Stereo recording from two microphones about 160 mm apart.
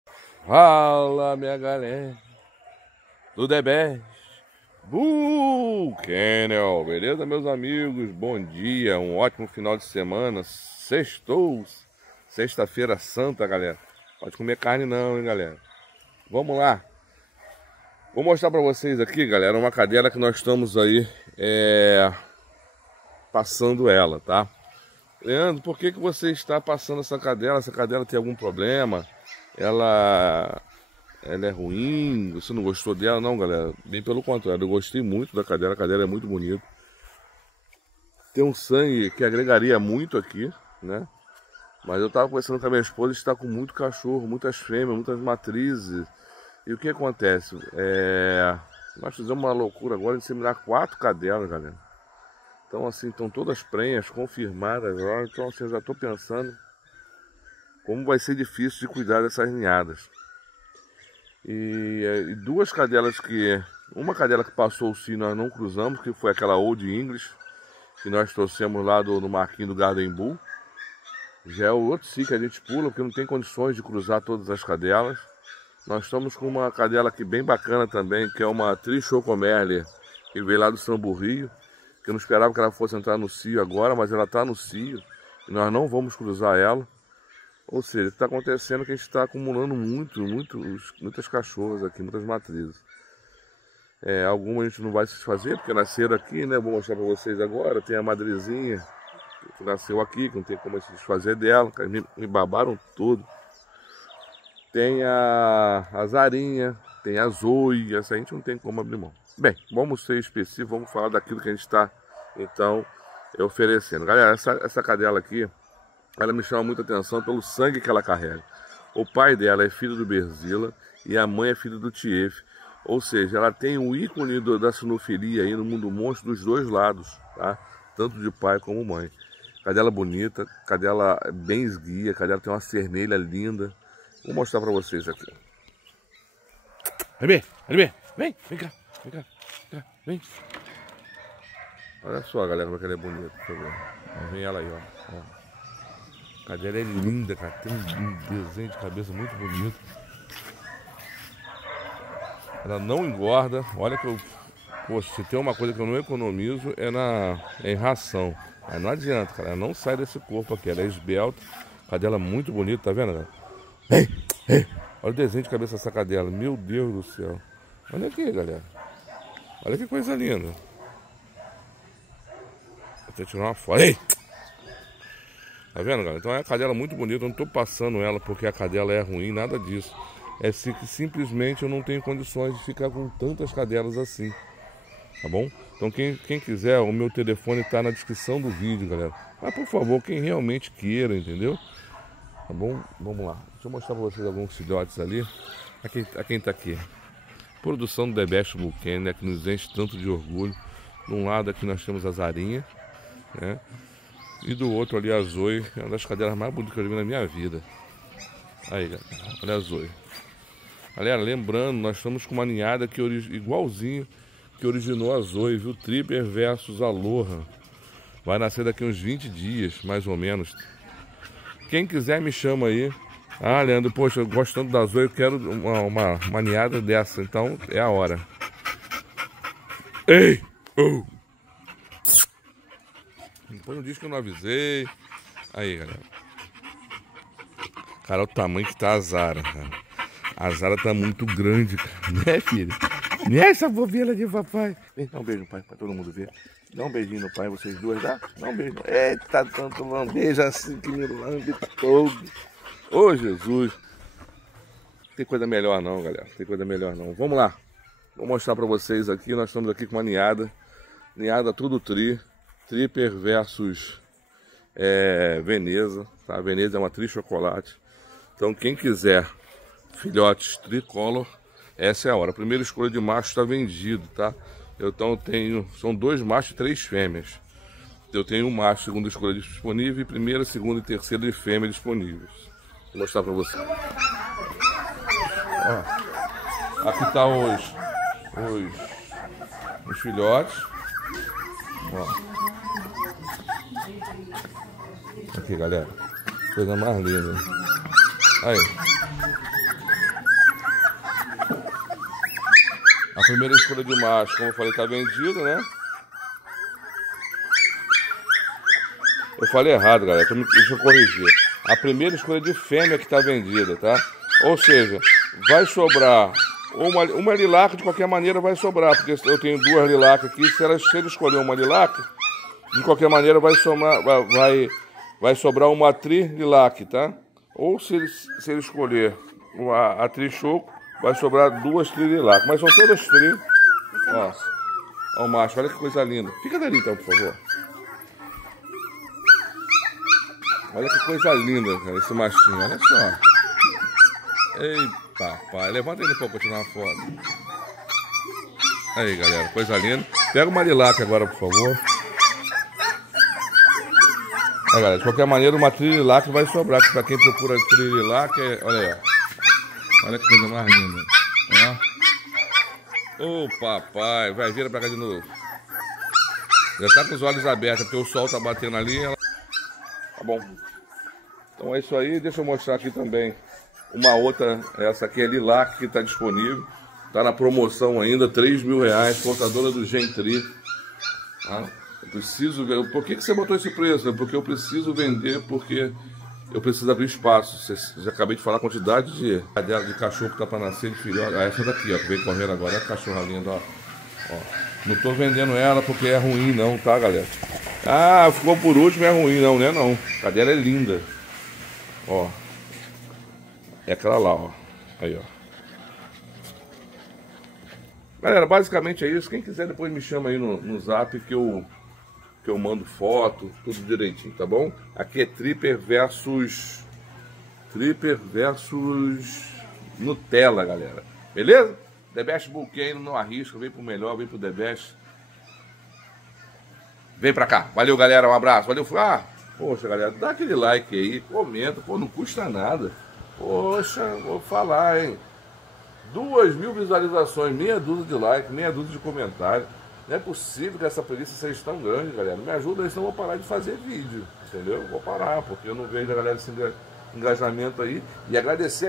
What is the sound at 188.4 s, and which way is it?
Speech, 25° right (ahead or behind).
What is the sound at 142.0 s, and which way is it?
Speech, 20° right (ahead or behind).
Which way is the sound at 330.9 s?
5° left (ahead or behind).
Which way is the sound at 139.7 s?
5° right (ahead or behind).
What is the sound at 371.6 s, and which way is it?
Speech, 10° right (ahead or behind).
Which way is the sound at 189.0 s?
15° right (ahead or behind).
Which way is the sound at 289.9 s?
Centre (ahead or behind).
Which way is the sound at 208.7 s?
5° right (ahead or behind).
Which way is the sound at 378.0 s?
15° right (ahead or behind).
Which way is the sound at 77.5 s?
10° right (ahead or behind).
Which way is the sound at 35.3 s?
20° right (ahead or behind).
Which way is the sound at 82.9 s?
35° right (ahead or behind).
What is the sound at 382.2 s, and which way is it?
A man's voice, 10° right (ahead or behind).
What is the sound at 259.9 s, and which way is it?
Speech, 15° right (ahead or behind).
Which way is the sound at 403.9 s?
10° right (ahead or behind).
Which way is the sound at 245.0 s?
10° left (ahead or behind).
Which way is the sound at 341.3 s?
5° right (ahead or behind).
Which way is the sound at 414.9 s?
10° right (ahead or behind).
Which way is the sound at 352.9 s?
10° right (ahead or behind).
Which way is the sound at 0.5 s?
10° right (ahead or behind).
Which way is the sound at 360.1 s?
Centre (ahead or behind).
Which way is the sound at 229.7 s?
15° right (ahead or behind).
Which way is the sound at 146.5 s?
15° right (ahead or behind).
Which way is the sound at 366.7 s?
Centre (ahead or behind).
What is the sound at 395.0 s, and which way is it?
A man's voice, 5° left (ahead or behind).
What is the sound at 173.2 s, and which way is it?
Speech, 15° right (ahead or behind).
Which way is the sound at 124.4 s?
10° right (ahead or behind).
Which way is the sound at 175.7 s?
10° right (ahead or behind).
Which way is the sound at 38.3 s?
20° right (ahead or behind).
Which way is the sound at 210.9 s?
5° right (ahead or behind).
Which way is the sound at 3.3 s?
10° right (ahead or behind).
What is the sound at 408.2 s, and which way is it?
Speech, 10° right (ahead or behind).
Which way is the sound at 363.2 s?
5° right (ahead or behind).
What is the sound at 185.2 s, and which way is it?
Speech, 5° right (ahead or behind).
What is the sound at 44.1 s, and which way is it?
Speech, 20° left (ahead or behind).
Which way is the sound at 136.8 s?
15° right (ahead or behind).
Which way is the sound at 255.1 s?
5° right (ahead or behind).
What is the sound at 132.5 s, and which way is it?
Speech, 35° right (ahead or behind).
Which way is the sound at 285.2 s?
10° right (ahead or behind).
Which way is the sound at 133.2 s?
20° right (ahead or behind).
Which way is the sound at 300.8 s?
20° right (ahead or behind).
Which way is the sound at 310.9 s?
10° left (ahead or behind).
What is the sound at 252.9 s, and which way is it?
Speech, 5° left (ahead or behind).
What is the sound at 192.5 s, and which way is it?
Speech, 20° right (ahead or behind).